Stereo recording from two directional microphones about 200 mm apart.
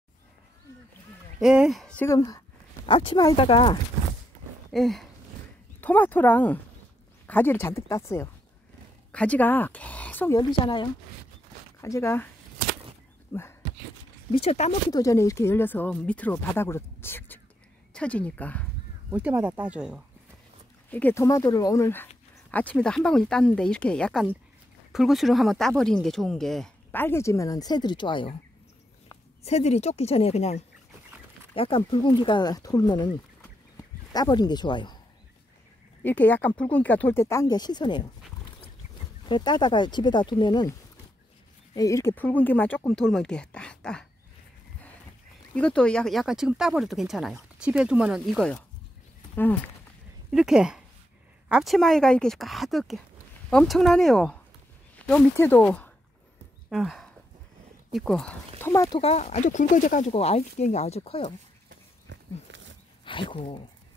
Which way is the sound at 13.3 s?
10° left (ahead or behind).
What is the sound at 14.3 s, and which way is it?
Speech, 30° left (ahead or behind).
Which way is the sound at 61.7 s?
65° right (ahead or behind).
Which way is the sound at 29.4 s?
30° left (ahead or behind).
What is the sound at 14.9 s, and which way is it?
Speech, 15° left (ahead or behind).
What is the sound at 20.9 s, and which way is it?
Speech, 10° left (ahead or behind).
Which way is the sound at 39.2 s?
25° left (ahead or behind).